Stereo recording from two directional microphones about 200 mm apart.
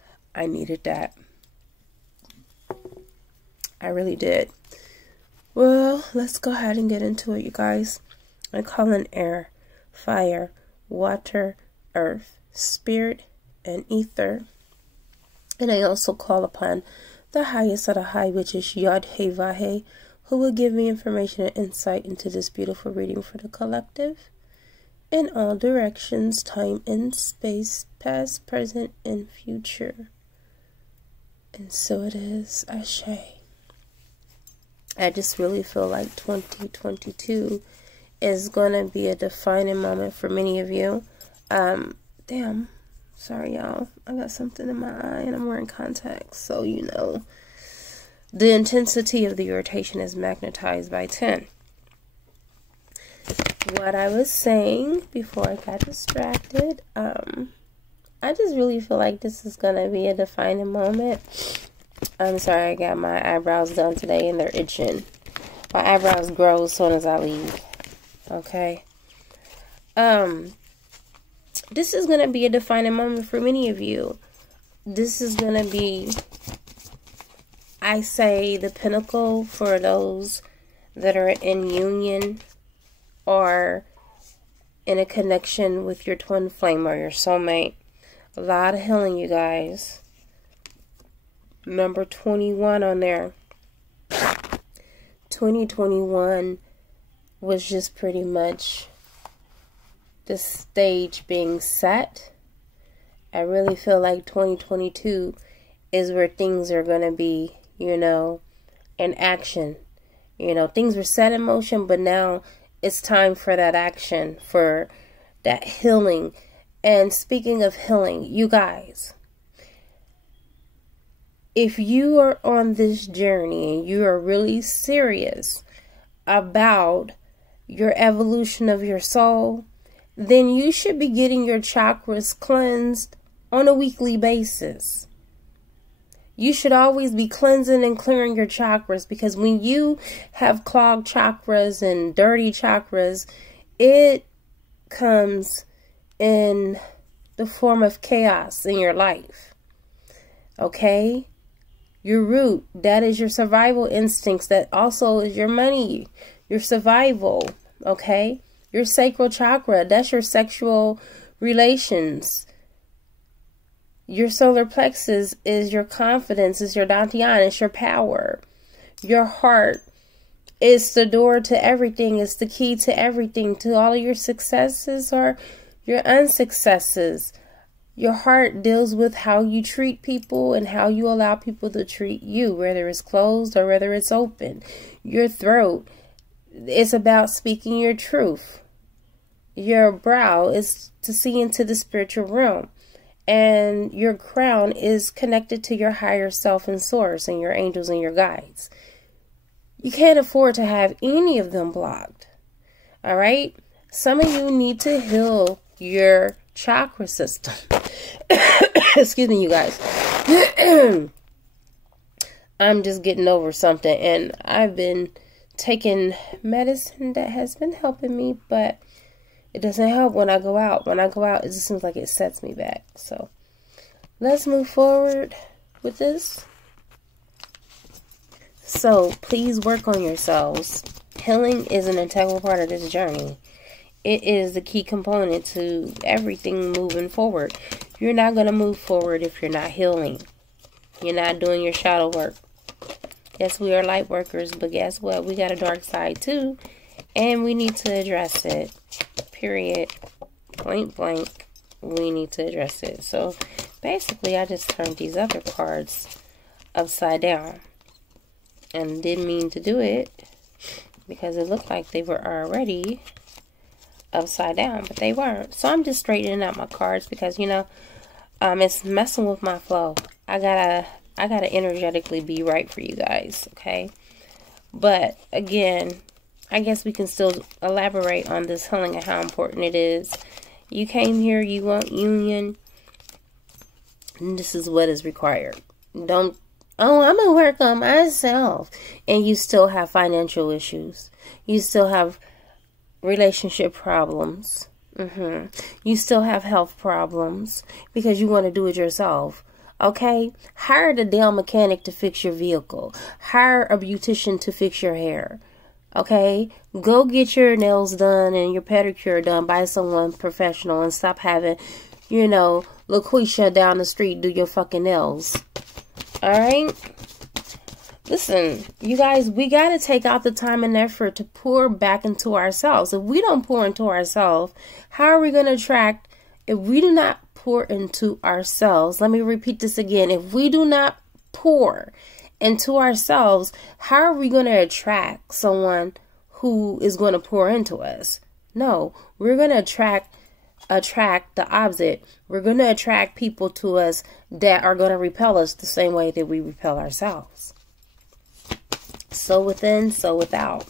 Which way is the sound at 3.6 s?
15° right (ahead or behind).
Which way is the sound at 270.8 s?
55° left (ahead or behind).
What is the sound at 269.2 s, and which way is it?
Speech, 5° right (ahead or behind).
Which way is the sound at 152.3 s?
15° right (ahead or behind).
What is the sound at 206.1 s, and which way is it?
Speech, 50° left (ahead or behind).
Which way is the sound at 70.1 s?
15° right (ahead or behind).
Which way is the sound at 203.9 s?
15° right (ahead or behind).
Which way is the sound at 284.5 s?
10° right (ahead or behind).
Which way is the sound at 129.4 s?
45° left (ahead or behind).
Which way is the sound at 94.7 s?
15° right (ahead or behind).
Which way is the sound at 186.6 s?
20° right (ahead or behind).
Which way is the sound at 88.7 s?
10° right (ahead or behind).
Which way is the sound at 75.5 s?
20° left (ahead or behind).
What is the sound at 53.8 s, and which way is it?
Speech, 10° right (ahead or behind).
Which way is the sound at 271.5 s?
5° right (ahead or behind).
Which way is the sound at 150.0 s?
15° right (ahead or behind).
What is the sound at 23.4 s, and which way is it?
Speech, 15° right (ahead or behind).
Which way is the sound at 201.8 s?
50° left (ahead or behind).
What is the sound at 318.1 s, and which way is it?
Speech, 45° left (ahead or behind).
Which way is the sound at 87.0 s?
45° left (ahead or behind).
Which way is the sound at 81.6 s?
15° left (ahead or behind).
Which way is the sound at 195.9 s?
45° left (ahead or behind).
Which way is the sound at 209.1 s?
15° right (ahead or behind).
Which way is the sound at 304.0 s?
15° right (ahead or behind).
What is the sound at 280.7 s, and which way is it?
Speech, 10° right (ahead or behind).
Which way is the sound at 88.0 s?
10° right (ahead or behind).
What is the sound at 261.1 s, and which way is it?
Speech, 10° left (ahead or behind).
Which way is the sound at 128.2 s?
15° right (ahead or behind).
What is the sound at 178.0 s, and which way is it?
Speech, 20° right (ahead or behind).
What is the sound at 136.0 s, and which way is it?
Speech, 15° right (ahead or behind).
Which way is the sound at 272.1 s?
10° left (ahead or behind).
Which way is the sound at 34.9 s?
15° right (ahead or behind).